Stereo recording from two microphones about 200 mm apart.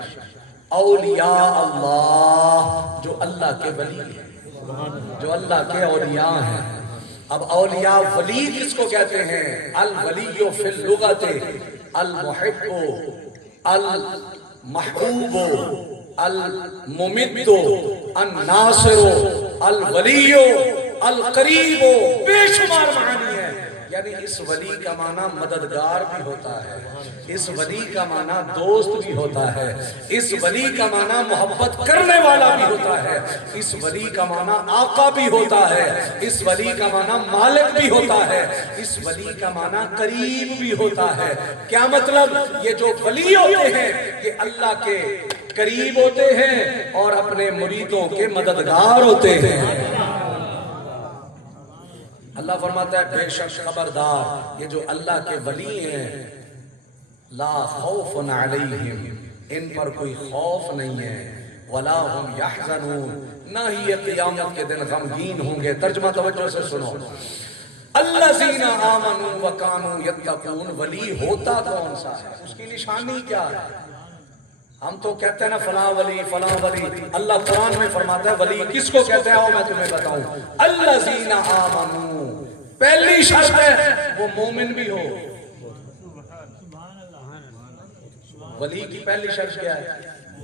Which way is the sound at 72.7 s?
30° left (ahead or behind).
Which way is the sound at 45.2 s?
30° left (ahead or behind).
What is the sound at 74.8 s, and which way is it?
A man's voice, 30° left (ahead or behind).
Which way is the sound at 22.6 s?
30° left (ahead or behind).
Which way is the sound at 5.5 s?
30° left (ahead or behind).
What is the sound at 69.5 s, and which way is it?
A man's voice, 30° left (ahead or behind).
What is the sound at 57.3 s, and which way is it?
A man's voice, 30° left (ahead or behind).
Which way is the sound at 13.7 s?
30° left (ahead or behind).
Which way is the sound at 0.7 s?
30° left (ahead or behind).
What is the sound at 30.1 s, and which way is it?
A man's voice, 30° left (ahead or behind).